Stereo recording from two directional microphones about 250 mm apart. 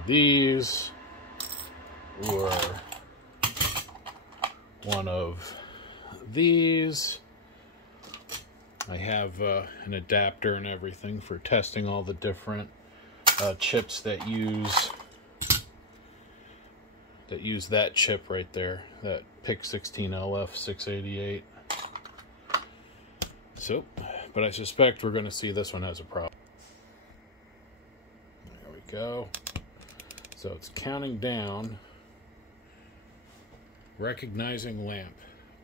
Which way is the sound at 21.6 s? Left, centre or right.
Centre.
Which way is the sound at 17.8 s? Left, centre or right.
Centre.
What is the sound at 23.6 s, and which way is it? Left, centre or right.
Speech, left.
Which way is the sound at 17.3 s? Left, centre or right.
Centre.